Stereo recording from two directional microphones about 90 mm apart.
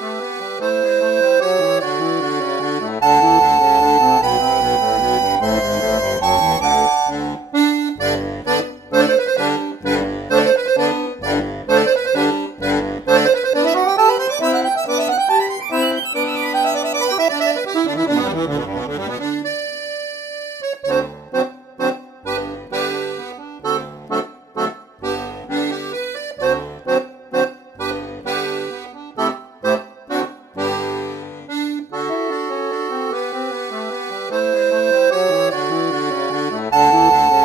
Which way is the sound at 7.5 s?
35° left (ahead or behind).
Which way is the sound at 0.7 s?
40° left (ahead or behind).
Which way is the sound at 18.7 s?
35° left (ahead or behind).